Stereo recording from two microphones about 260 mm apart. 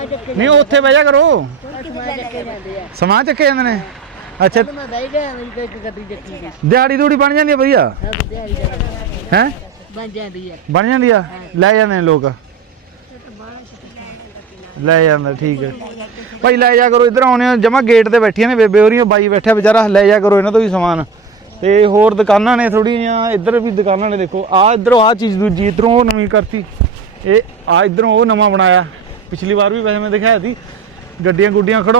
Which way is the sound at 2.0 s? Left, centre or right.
Centre.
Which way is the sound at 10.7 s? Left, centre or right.
Right.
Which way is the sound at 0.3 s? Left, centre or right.
Right.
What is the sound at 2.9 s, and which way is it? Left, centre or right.
A man's voice, right.